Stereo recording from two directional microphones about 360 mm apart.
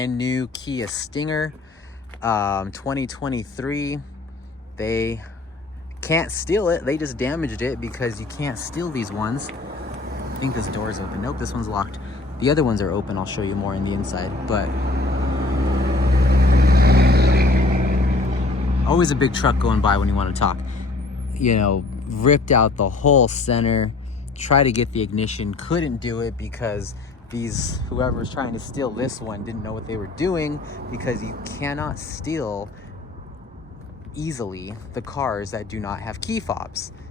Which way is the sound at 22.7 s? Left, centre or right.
Left.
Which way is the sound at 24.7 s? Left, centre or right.
Centre.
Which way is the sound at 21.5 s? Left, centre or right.
Left.